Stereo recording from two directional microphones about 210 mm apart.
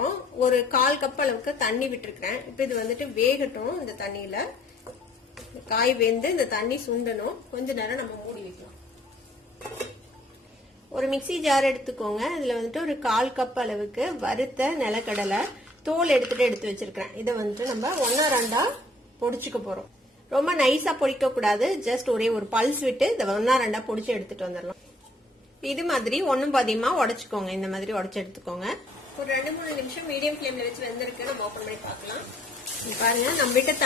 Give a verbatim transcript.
ஒரு கால் கப் அளவுக்கு தண்ணி விட்டுருக்கேன். இப்போ இது வந்துட்டு வேகட்டும். இந்த தண்ணியில காய் வெந்து இந்த தண்ணி சுண்டணும். கொஞ்ச நேரம் நம்ம மூடி வைக்கலாம். ஒரு மிக்சி ஜார் எடுத்துக்கோங்க. இதுல வந்துட்டு ஒரு கால் கப் அளவுக்கு வறுத்த நிலக்கடலை தோல் எடுத்துட்டு எடுத்து வச்சிருக்கிறேன். இதை வந்துட்டு நம்ம ஒன்னா ரெண்டா பொடிச்சுக்க போறோம். ரொம்ப நைஸா பொடிக்க கூடாது. ஜஸ்ட் ஒரே ஒரு பல்ஸ் விட்டு இதை ஒன்னா ரெண்டா பொடிச்சு எடுத்துட்டு வந்துடலாம். இது மாதிரி ஒன்னும் பாதியமா உடைச்சுக்கோங்க. இந்த மாதிரி உடைச்சு எடுத்துக்கோங்க. ஒரு ரெண்டு மூணு நிமிஷம் மீடியம் ஃபிளேம்ல வச்சு வெந்திருக்கு. நம்ம ஓபன் பண்ணி பார்க்கலாம். பாருங்க நம்ம கிட்ட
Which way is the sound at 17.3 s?
15° right (ahead or behind).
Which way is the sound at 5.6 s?
45° left (ahead or behind).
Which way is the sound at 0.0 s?
40° left (ahead or behind).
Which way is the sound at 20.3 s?
Centre (ahead or behind).